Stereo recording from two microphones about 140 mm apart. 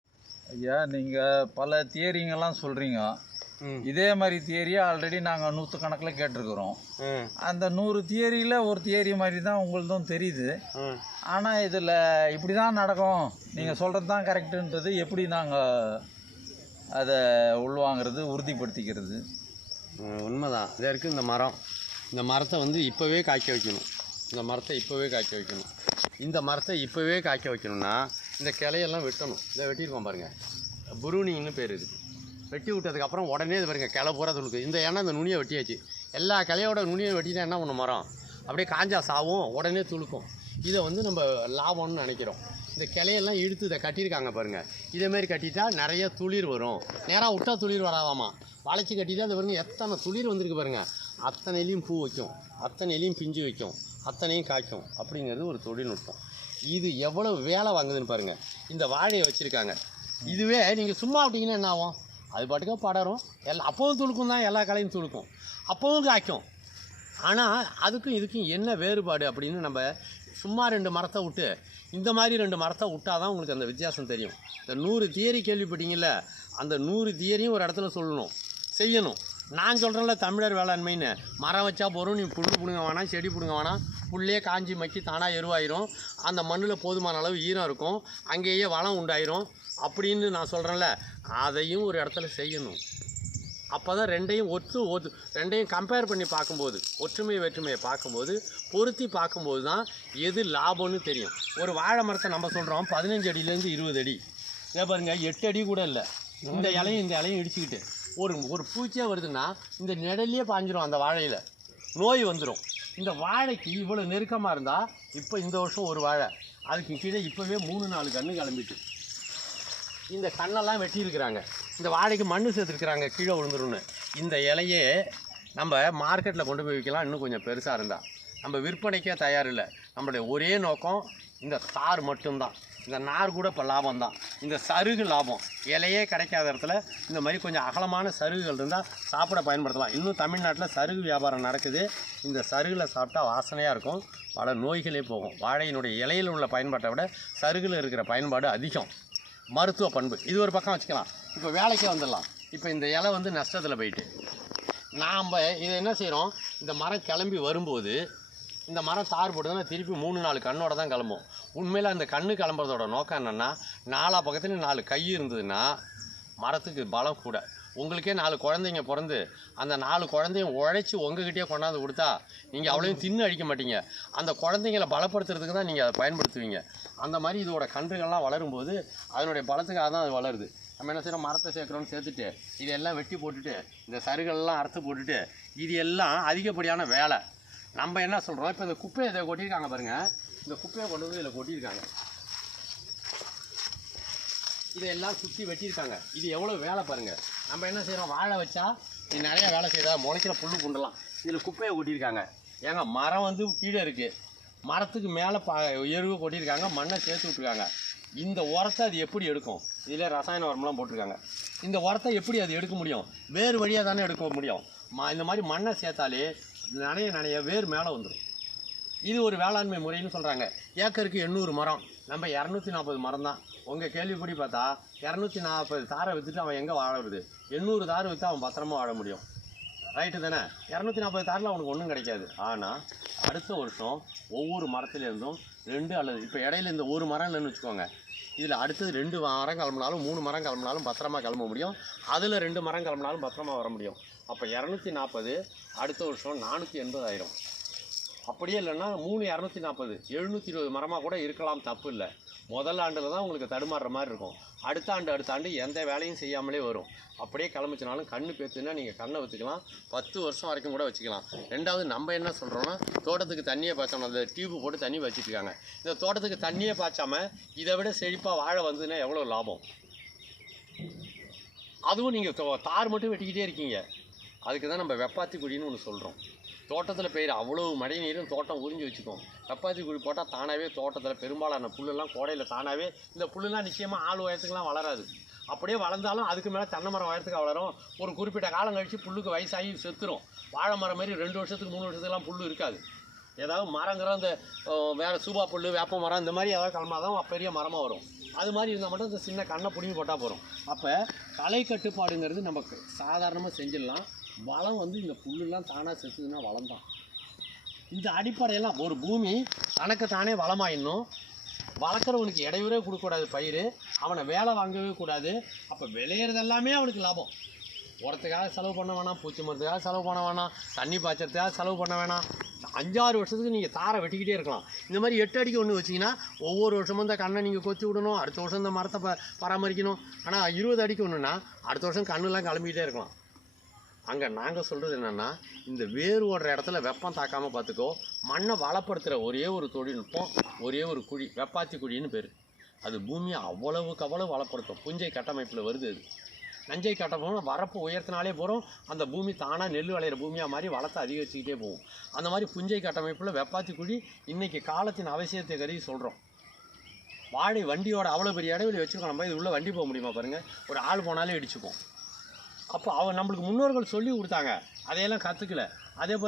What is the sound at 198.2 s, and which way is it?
Speech, 45° left (ahead or behind).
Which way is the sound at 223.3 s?
25° left (ahead or behind).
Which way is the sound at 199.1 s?
90° left.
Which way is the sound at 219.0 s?
15° left (ahead or behind).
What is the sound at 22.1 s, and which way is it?
Speech, 45° left (ahead or behind).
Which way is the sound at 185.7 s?
10° right (ahead or behind).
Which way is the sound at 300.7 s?
30° right (ahead or behind).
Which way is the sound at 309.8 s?
25° right (ahead or behind).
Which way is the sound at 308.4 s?
45° right (ahead or behind).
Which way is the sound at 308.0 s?
70° right (ahead or behind).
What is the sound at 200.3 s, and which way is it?
Speech, centre (ahead or behind).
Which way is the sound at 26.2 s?
20° left (ahead or behind).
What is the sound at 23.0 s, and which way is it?
Speech, 45° left (ahead or behind).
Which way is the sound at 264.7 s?
10° right (ahead or behind).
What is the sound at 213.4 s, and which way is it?
Speech, 20° left (ahead or behind).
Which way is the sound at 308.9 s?
35° right (ahead or behind).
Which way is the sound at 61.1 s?
25° right (ahead or behind).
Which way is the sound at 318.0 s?
85° left.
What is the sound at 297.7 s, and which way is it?
Speech, 35° right (ahead or behind).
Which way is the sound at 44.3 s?
10° right (ahead or behind).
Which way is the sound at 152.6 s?
5° left (ahead or behind).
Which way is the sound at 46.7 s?
35° right (ahead or behind).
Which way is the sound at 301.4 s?
55° right (ahead or behind).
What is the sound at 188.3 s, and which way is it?
Speech, 10° left (ahead or behind).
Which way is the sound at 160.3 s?
Centre (ahead or behind).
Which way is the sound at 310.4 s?
5° right (ahead or behind).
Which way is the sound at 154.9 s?
5° right (ahead or behind).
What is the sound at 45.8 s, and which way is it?
Speech, 25° right (ahead or behind).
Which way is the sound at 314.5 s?
55° left (ahead or behind).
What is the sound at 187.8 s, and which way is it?
Speech, 10° left (ahead or behind).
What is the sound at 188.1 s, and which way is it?
Speech, 5° right (ahead or behind).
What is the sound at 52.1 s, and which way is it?
Speech, 35° right (ahead or behind).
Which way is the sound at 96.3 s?
20° left (ahead or behind).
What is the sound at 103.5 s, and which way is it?
Speech, 45° left (ahead or behind).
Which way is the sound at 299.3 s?
15° right (ahead or behind).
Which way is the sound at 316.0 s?
90° left.